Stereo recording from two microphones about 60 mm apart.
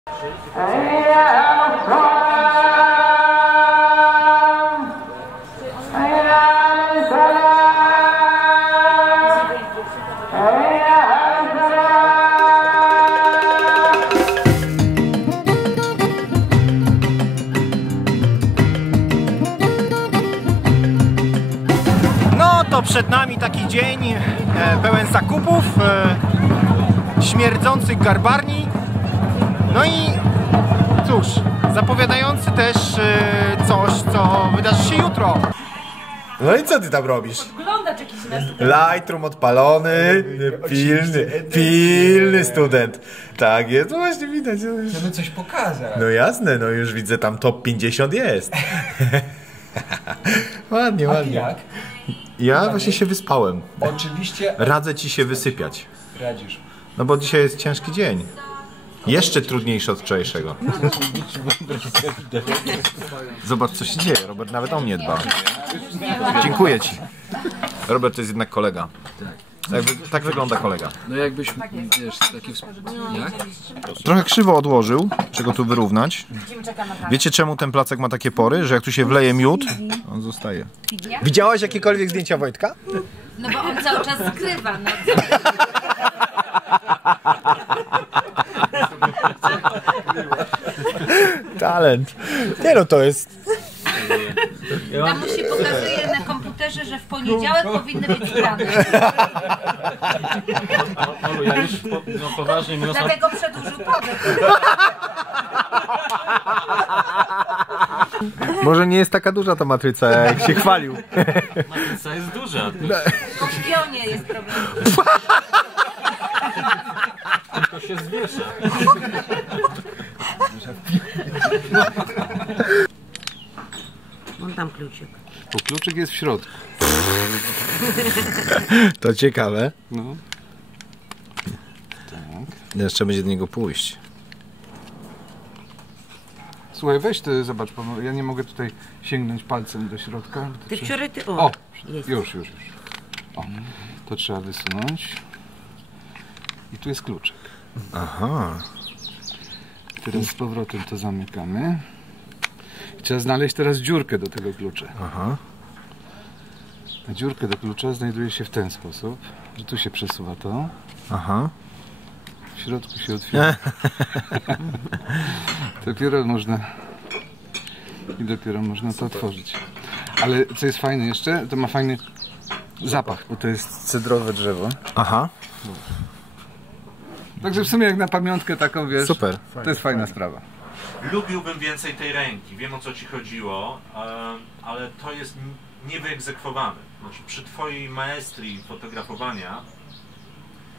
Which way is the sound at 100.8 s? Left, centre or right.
Centre.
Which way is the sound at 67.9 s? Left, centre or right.
Centre.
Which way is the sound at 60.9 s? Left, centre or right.
Left.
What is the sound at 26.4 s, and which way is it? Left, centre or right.
Music, centre.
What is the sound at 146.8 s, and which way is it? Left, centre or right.
Speech, centre.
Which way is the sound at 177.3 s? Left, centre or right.
Centre.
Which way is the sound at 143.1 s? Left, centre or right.
Centre.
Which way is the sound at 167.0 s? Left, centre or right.
Right.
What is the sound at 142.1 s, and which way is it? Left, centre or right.
Speech, right.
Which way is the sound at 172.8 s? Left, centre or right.
Centre.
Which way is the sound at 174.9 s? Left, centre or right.
Left.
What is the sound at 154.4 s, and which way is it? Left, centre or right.
Speech, centre.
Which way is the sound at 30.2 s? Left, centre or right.
Right.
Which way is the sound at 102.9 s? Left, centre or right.
Right.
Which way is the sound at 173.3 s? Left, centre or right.
Right.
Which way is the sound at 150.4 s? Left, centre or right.
Centre.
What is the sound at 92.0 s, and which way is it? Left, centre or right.
Speech, centre.